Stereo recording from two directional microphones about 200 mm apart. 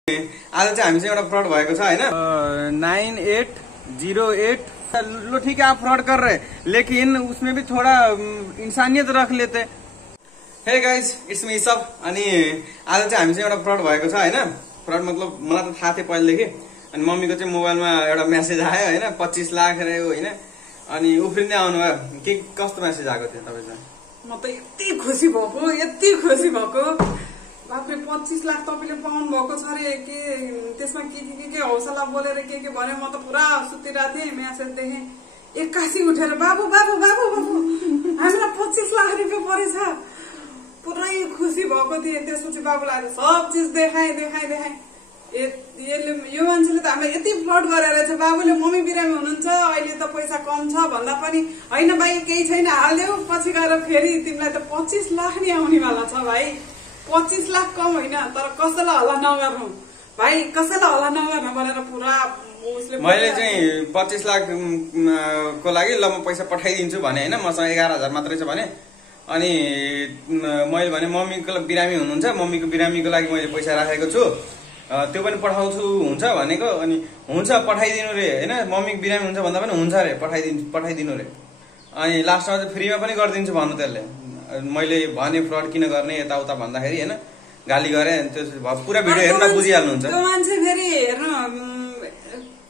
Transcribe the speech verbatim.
आज चाहिँ हामी चाहिँ एउटा फ्रड भएको छ हैन nine eight zero at low ठीक है आप फ्रॉड कर रहे लेकिन उसमें भी थोड़ा इंसानियत रख लेते। हे गाइज इट्स मी सब अनि आज चाहिँ हामी चाहिँ एउटा फ्रड भएको छ हैन फ्रड मतलब मलाई त थाहा थियो पहिलेदेखि अनि मम्मीको चाहिँ मोबाइलमा एउटा मेसेज आयो हैन पच्चीस लाख रह्यो हैन अनि उफ्रिँदै आउनु भयो के कस्तो मेसेज आएको थियो तपाईसँग? म त यति खुसी भएको यति खुसी भएको बापरे पच्चीस लाख तपाईले पाउनु भएको छ रे के त्यसमा के के के हौसला बोलेर के के भन्यो म त पुरा सुतिरहेको थिएँ मेसेज देखेँ एक्कासी उठेर बाबु बाबु बाबु बाबु हामीलाई पच्चीस लाख रुपियाँ परेछ पुरै खुसी भएको थिएँ। त्यसपछि बाबुलाई सब चिज देखाएँ देखाएँ देखाएँ यो मान्छेले त हामीलाई यति फ्लड गरेर चाहिँ बाबुले मम्मी बिरामी हुनुहुन्छ अहिले त पैसा कम छ भन्दा पनि होइन भाइ केही छैन हाल्देऊ पछि गएर फेरि तिमीलाई त पच्चीस लाख नै आउनेवाला छ भाइ पच्चीस लाख कम होइन तर कसैलाई हल्ला नगर्नु भाइ कसैलाई हल्ला नगर्नु भनेर पुरा उसले मैले चाहिँ पच्चीस लाख को लागि ल म पैसा पठाइदिन्छु भने होइन मसँग एघार हजार मात्रै छ भने अनि मैले भने मम्मीको बिरामी हुनुहुन्छ मम्मीको बिरामीको लागि मैले पैसा राखेको छु त्यो पनि पठाउँछु हुन्छ भनेको अनि हुन्छ पठाइदिनु रे होइन मम्मीको बिरामी हुन्छ भन्दा पनि हुन्छ रे पठाइदिन्छु पठाइदिनु रे अनि लास्टमा चाहिँ फ्रीमा पनि गरिदिन्छु भन्नु त्यसले मैले भने फ्रड किन गर्ने यताउता भन्दाखेरि होइन गाली गरे त्यो पुरा भिडियो हेर्न बुझिहाल्नुहुन्छ त्यो मान्छे फेरि हेर्नु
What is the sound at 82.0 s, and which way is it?
Speech, centre (ahead or behind).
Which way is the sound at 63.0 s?
Centre (ahead or behind).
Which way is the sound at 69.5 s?
Centre (ahead or behind).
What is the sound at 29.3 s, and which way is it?
A woman's voice, 20° right (ahead or behind).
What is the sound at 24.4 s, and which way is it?
A woman's voice, 15° right (ahead or behind).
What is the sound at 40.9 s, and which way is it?
A woman's voice, 15° right (ahead or behind).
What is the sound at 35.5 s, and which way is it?
A woman's voice, 20° right (ahead or behind).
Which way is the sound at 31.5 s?
20° right (ahead or behind).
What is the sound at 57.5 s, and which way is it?
A man's voice, 20° right (ahead or behind).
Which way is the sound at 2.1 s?
10° right (ahead or behind).